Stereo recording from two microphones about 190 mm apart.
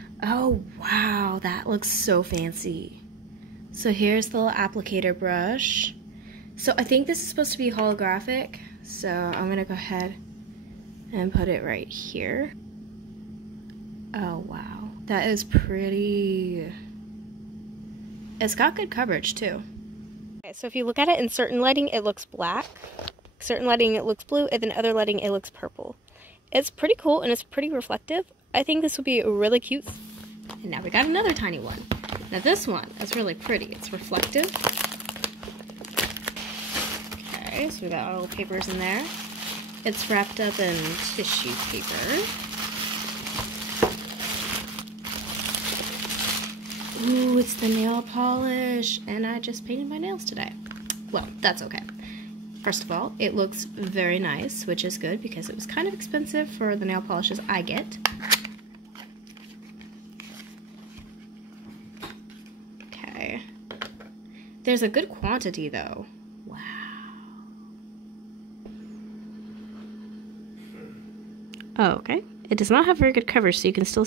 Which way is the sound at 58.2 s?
20° right (ahead or behind).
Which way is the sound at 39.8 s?
40° right (ahead or behind).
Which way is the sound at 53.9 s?
40° right (ahead or behind).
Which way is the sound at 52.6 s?
40° right (ahead or behind).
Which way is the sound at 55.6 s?
40° right (ahead or behind).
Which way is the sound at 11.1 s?
55° right (ahead or behind).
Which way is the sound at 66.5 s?
40° right (ahead or behind).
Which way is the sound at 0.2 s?
55° right (ahead or behind).